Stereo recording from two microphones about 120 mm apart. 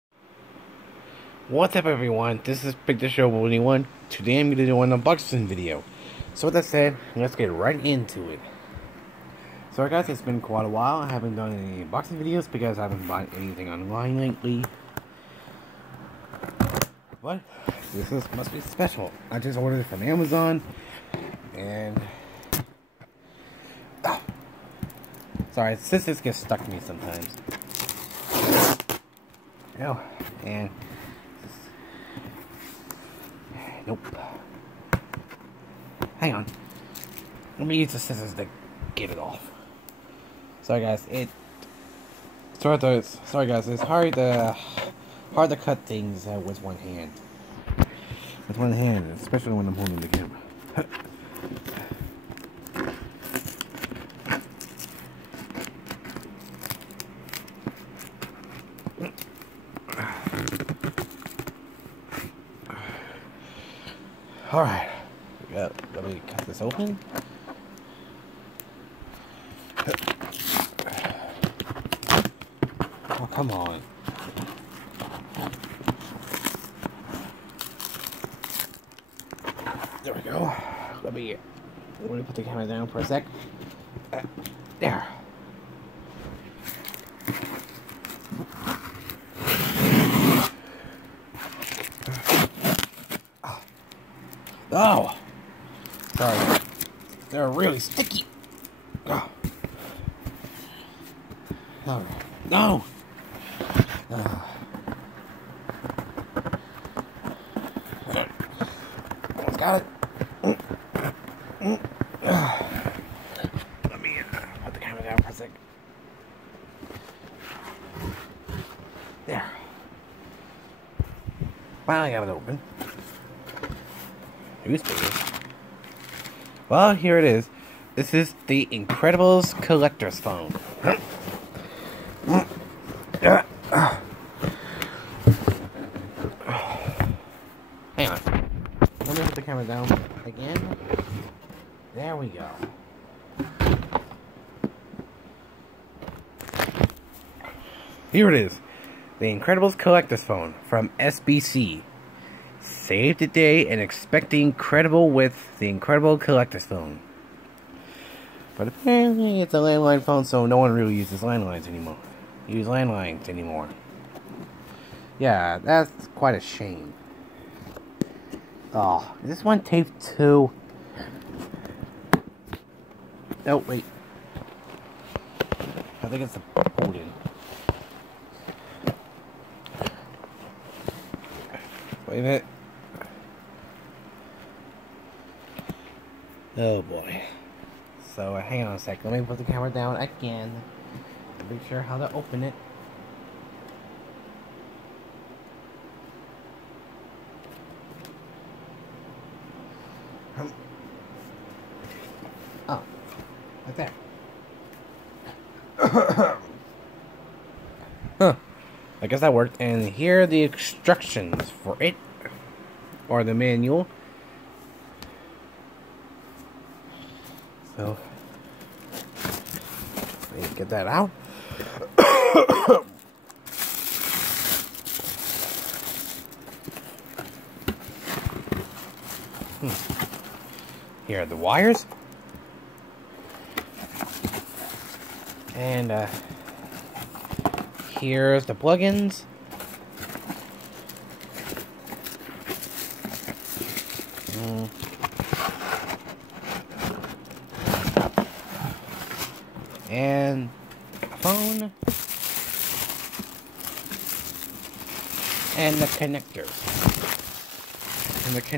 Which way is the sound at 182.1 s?
30° left (ahead or behind).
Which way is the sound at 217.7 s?
20° left (ahead or behind).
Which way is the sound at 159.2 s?
45° left (ahead or behind).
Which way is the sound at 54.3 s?
20° left (ahead or behind).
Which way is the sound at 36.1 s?
20° left (ahead or behind).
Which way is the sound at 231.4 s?
20° left (ahead or behind).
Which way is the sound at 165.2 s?
10° left (ahead or behind).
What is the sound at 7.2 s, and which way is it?
Speech, 10° left (ahead or behind).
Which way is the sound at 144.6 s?
30° right (ahead or behind).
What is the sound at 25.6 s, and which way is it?
Speech, 25° left (ahead or behind).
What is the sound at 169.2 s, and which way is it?
Speech, 10° left (ahead or behind).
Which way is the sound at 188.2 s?
10° left (ahead or behind).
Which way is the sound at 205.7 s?
40° left (ahead or behind).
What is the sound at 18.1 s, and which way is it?
Speech, 30° left (ahead or behind).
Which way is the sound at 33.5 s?
25° left (ahead or behind).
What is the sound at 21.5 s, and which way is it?
Speech, 30° left (ahead or behind).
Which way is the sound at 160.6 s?
20° left (ahead or behind).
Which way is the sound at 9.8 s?
10° left (ahead or behind).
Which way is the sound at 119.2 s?
20° left (ahead or behind).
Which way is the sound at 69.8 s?
5° left (ahead or behind).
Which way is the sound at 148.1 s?
15° left (ahead or behind).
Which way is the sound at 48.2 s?
60° left (ahead or behind).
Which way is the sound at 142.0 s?
25° left (ahead or behind).